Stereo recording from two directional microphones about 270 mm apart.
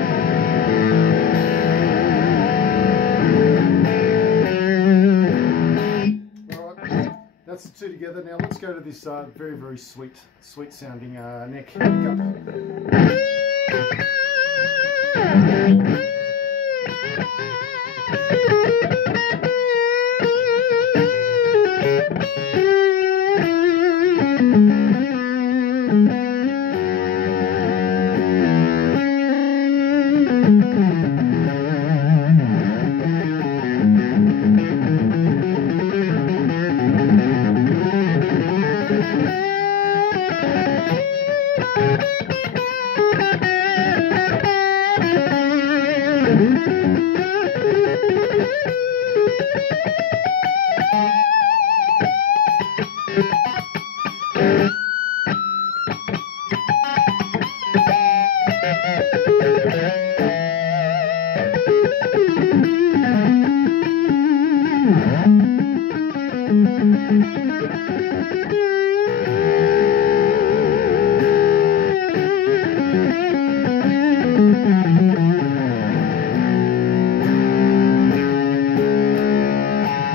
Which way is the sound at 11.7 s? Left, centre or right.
Left.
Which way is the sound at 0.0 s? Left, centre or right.
Left.